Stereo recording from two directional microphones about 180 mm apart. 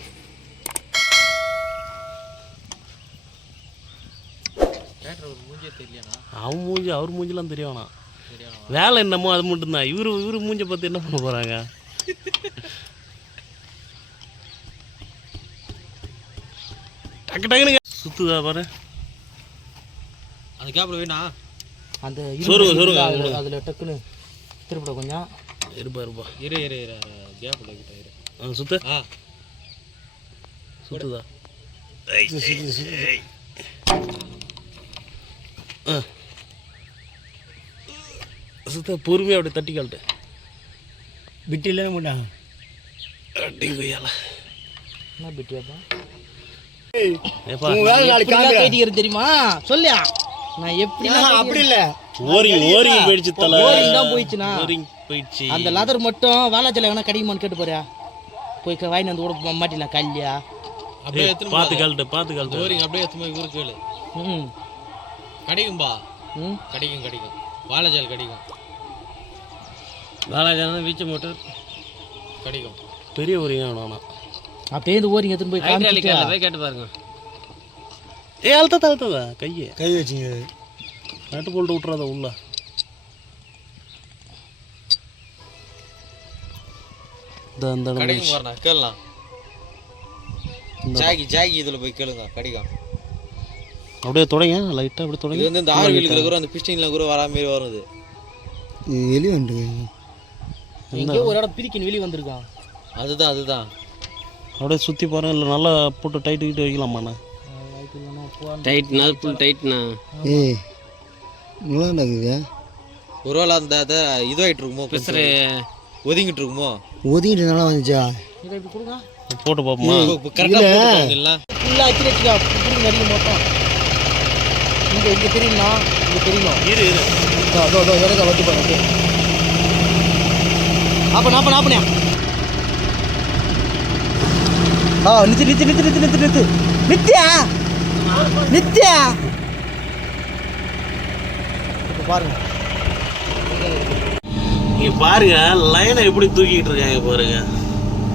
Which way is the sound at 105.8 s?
20° right (ahead or behind).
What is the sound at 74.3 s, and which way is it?
Speech, 10° right (ahead or behind).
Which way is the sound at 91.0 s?
55° right (ahead or behind).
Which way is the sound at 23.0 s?
15° right (ahead or behind).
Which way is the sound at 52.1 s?
35° right (ahead or behind).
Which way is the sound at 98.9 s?
55° right (ahead or behind).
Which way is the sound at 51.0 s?
60° right (ahead or behind).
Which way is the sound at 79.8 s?
55° right (ahead or behind).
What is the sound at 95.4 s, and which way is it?
A man's voice, 45° right (ahead or behind).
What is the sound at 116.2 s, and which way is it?
A man's voice, 55° right (ahead or behind).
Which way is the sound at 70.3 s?
35° right (ahead or behind).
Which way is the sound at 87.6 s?
25° right (ahead or behind).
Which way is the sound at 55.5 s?
15° right (ahead or behind).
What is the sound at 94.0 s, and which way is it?
Speech, 15° right (ahead or behind).